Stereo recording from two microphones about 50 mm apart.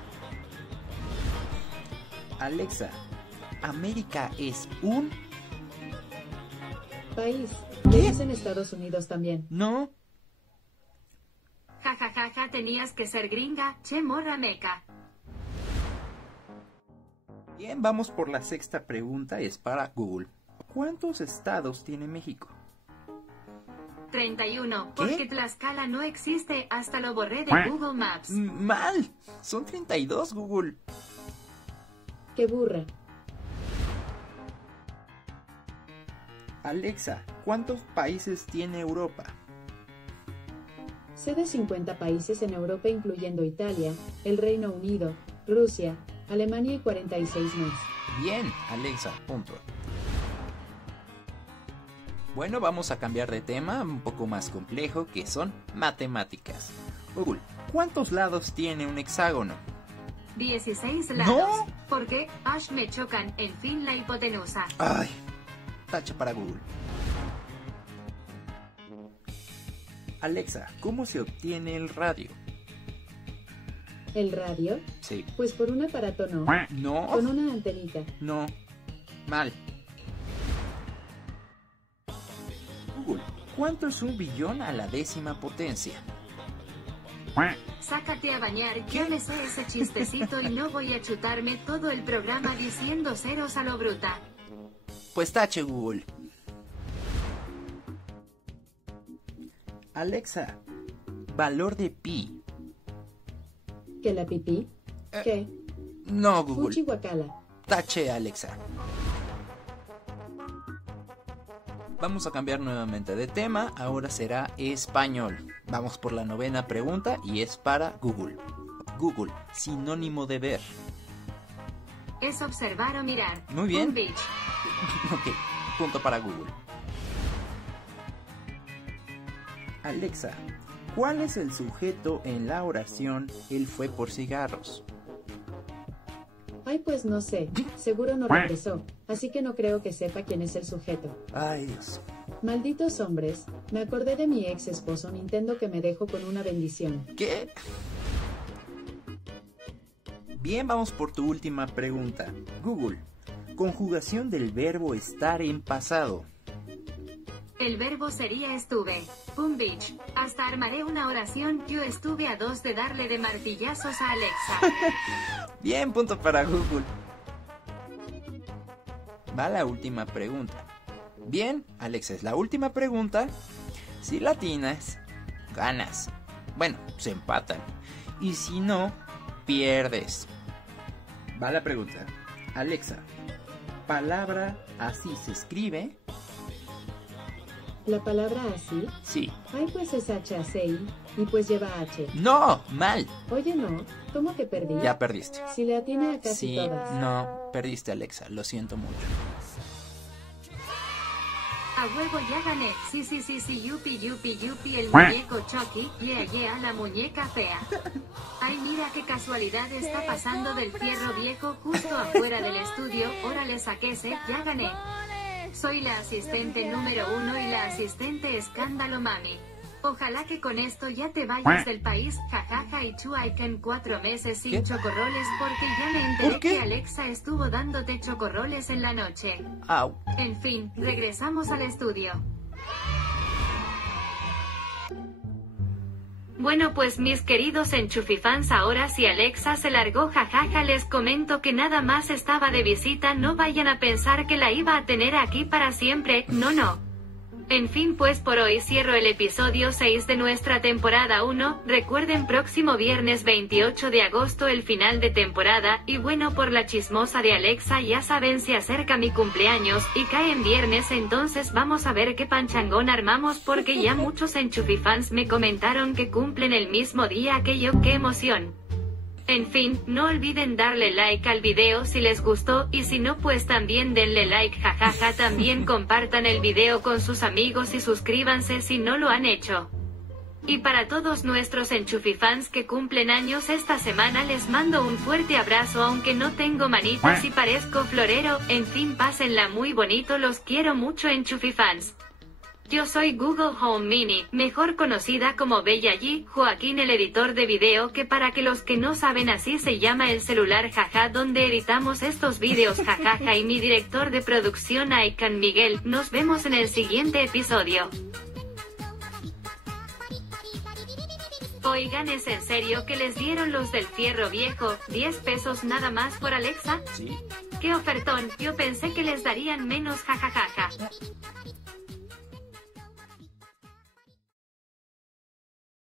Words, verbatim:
Alexa, ¿América es un país? ¿Qué? ¿Es en Estados Unidos también? No. Ja, ja, ja, ja, tenías que ser gringa. Che morra meca. Bien, vamos por la sexta pregunta, es para Google. ¿Cuántos estados tiene México? treinta y uno, ¿qué? Porque Tlaxcala no existe, hasta lo borré de Google Maps. ¡Mal! Son treinta y dos, Google. ¡Qué burra! Alexa, ¿cuántos países tiene Europa? Sé de cincuenta países en Europa, incluyendo Italia, el Reino Unido, Rusia, Alemania y cuarenta y seis más. Bien, Alexa, punto. Bueno, vamos a cambiar de tema, un poco más complejo, que son matemáticas. Google, ¿cuántos lados tiene un hexágono? dieciséis lados. ¿No? ¿Por qué? Ash me chocan, en fin, la hipotenusa. Ay, tacha para Google. Alexa, ¿cómo se obtiene el radio? ¿El radio? Sí. Pues por un aparato no. No. Con una antenita. No. Mal. Google, ¿cuánto es un billón a la décima potencia? Sácate a bañar, ¿qué? Yo me sé ese chistecito y no voy a chutarme todo el programa diciendo ceros a lo bruta. Pues tache, Google. Alexa, valor de pi. ¿Qué la pipí? Eh, ¿Qué? No, Google. Fuchihuacala. Tache, Alexa. Vamos a cambiar nuevamente de tema, ahora será español. Vamos por la novena pregunta y es para Google. Google, sinónimo de ver. Es observar o mirar. Muy bien. Un bitch. Ok, punto para Google. Alexa, ¿cuál es el sujeto en la oración él fue por cigarros? Ay, pues no sé. Seguro no regresó, así que no creo que sepa quién es el sujeto. Ay, Dios. Malditos hombres. Me acordé de mi ex esposo Nintendo que me dejó con una bendición. ¿Qué? Bien, vamos por tu última pregunta. Google, conjugación del verbo estar en pasado. El verbo sería estuve. Pum bitch. Hasta armaré una oración. Yo estuve a dos de darle de martillazos a Alexa. Bien, punto para Google. Va la última pregunta. Bien, Alexa, es la última pregunta. Si la atinas, ganas. Bueno, se empatan. Y si no, pierdes. Va la pregunta. Alexa, palabra así se escribe. ¿La palabra así? Sí. Ay, pues es H A C I y pues lleva H. ¡No! ¡Mal! Oye, no. ¿Cómo que perdí? Ya perdiste. Si le atiné a casi sí, todas. No, perdiste, Alexa. Lo siento mucho. A huevo ya gané. Sí, sí, sí, sí, yupi, yupi, yupi, el muñeco Chucky. Yeah, yeah, la muñeca fea. Ay, mira qué casualidad está pasando del fierro viejo justo afuera del estudio. Órale, saquese, ya gané. Soy la asistente número uno y la asistente escándalo mami. Ojalá que con esto ya te vayas del país, jajaja, y tú hay que en cuatro meses sin ¿Qué? chocorroles porque ya me enteré que Alexa estuvo dándote chocorroles en la noche. Au. En fin, regresamos al estudio. Bueno, pues mis queridos enchufifans, ahora si Alexa se largó, jajaja, les comento que nada más estaba de visita, no vayan a pensar que la iba a tener aquí para siempre, no, no. En fin, pues por hoy cierro el episodio seis de nuestra temporada uno, recuerden próximo viernes veintiocho de agosto el final de temporada, y bueno, por la chismosa de Alexa ya saben se acerca mi cumpleaños, y cae en viernes, entonces vamos a ver qué panchangón armamos porque ya muchos enchufifans me comentaron que cumplen el mismo día que yo, qué emoción. En fin, no olviden darle like al video si les gustó, y si no pues también denle like, jajaja, también compartan el video con sus amigos y suscríbanse si no lo han hecho. Y para todos nuestros enchufifans que cumplen años esta semana les mando un fuerte abrazo aunque no tengo manitas y parezco florero, en fin pásenla muy bonito, los quiero mucho enchufifans. Yo soy Google Home Mini, mejor conocida como Bella G, Joaquín el editor de video, que para que los que no saben así se llama el celular, jaja, donde editamos estos videos, jajaja, y mi director de producción Aikan Miguel. Nos vemos en el siguiente episodio. Oigan, ¿es en serio que les dieron los del fierro viejo diez pesos nada más por Alexa? Sí. ¡Qué ofertón! Yo pensé que les darían menos, jajajaja.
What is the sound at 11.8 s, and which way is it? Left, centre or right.
A woman's voice, right.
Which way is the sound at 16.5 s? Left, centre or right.
Centre.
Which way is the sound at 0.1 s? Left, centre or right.
Centre.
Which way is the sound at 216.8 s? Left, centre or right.
Right.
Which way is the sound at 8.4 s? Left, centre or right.
Centre.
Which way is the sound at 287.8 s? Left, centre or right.
Right.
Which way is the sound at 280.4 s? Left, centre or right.
Right.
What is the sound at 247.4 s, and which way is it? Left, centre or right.
A woman's voice, right.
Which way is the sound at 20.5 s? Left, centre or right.
Right.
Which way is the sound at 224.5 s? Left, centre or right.
Centre.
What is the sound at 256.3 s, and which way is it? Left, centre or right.
A woman's voice, right.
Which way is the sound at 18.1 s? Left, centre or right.
Right.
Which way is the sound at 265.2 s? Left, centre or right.
Centre.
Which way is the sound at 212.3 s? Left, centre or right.
Right.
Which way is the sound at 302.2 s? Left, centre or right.
Right.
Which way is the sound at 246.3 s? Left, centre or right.
Centre.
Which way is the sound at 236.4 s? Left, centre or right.
Right.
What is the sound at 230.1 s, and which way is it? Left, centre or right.
A woman's voice, right.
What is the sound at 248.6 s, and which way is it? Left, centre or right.
A woman's voice, right.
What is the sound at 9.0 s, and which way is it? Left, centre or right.
Speech, left.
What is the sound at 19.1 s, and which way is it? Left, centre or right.
Speech, right.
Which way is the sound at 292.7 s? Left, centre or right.
Right.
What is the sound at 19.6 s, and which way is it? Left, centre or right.
Speech, centre.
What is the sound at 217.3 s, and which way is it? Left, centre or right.
A woman's voice, right.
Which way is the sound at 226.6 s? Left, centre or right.
Right.